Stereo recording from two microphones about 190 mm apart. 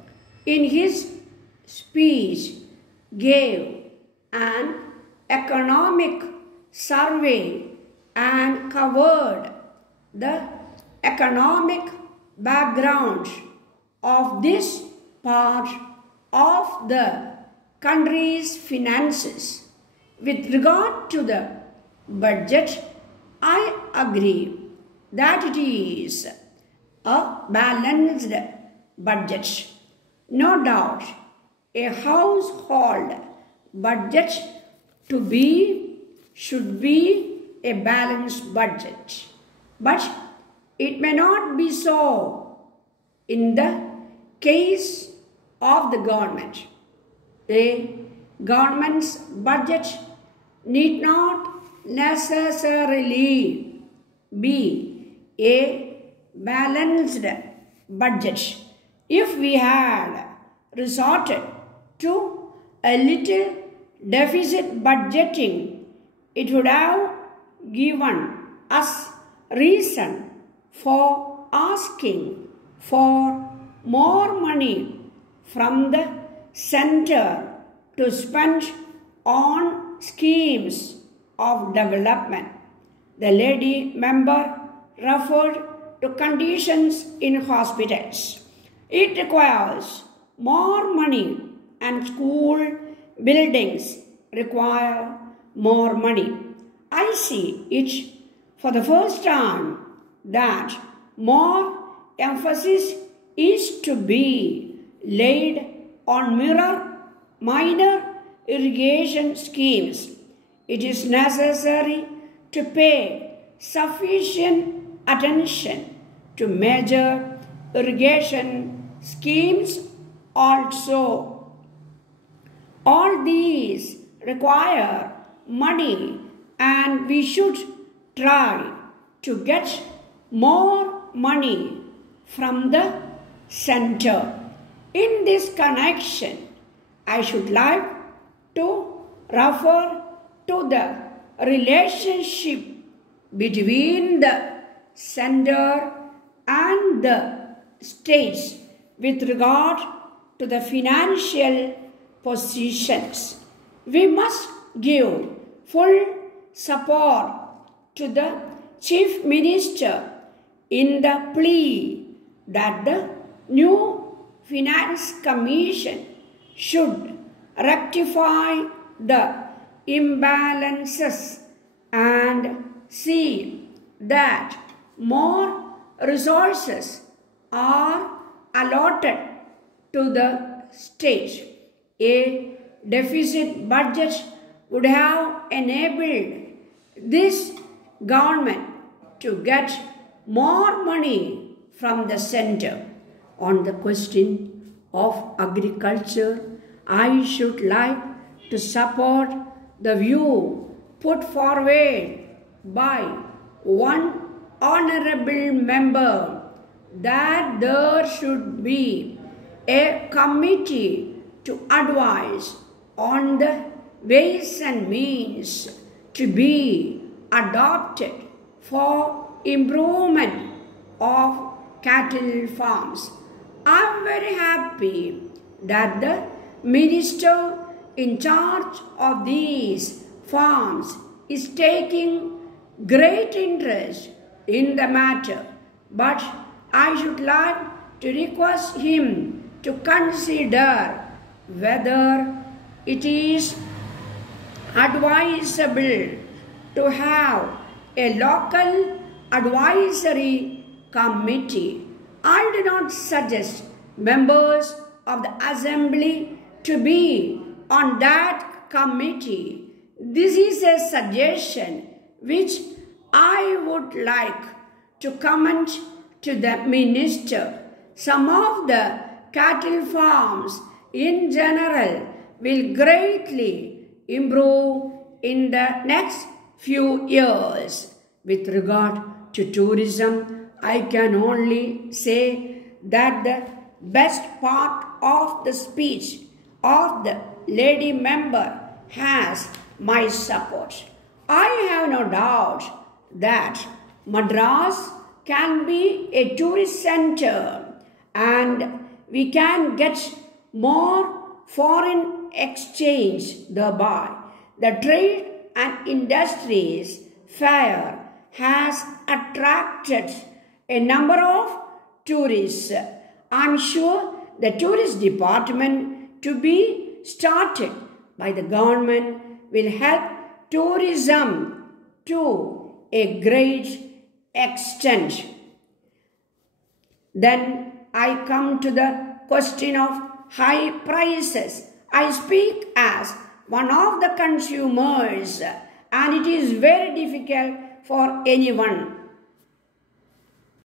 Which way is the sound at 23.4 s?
40° left (ahead or behind).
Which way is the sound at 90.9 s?
35° left (ahead or behind).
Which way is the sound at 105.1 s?
35° left (ahead or behind).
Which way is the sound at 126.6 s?
35° left (ahead or behind).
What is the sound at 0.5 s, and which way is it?
A woman's voice, 40° left (ahead or behind).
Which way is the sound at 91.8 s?
35° left (ahead or behind).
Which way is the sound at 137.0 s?
35° left (ahead or behind).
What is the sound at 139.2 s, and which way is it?
A woman's voice, 35° left (ahead or behind).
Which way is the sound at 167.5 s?
35° left (ahead or behind).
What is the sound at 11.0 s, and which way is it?
A woman's voice, 45° left (ahead or behind).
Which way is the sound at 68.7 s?
35° left (ahead or behind).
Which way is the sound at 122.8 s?
35° left (ahead or behind).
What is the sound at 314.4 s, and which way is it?
A woman's voice, 40° left (ahead or behind).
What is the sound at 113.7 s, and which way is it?
A woman's voice, 30° left (ahead or behind).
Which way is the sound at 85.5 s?
35° left (ahead or behind).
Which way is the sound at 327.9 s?
40° left (ahead or behind).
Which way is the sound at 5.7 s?
40° left (ahead or behind).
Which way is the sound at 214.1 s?
40° left (ahead or behind).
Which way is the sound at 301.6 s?
40° left (ahead or behind).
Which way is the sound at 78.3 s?
35° left (ahead or behind).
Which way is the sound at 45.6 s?
40° left (ahead or behind).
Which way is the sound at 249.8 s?
40° left (ahead or behind).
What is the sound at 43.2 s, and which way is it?
A woman's voice, 40° left (ahead or behind).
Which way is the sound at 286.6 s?
45° left (ahead or behind).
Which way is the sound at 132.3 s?
35° left (ahead or behind).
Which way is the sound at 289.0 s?
40° left (ahead or behind).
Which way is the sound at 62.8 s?
40° left (ahead or behind).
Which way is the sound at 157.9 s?
35° left (ahead or behind).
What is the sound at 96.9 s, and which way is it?
A woman's voice, 35° left (ahead or behind).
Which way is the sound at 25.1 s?
40° left (ahead or behind).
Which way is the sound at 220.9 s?
40° left (ahead or behind).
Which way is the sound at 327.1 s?
50° left (ahead or behind).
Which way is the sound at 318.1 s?
35° left (ahead or behind).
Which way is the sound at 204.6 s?
40° left (ahead or behind).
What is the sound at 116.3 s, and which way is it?
A woman's voice, 35° left (ahead or behind).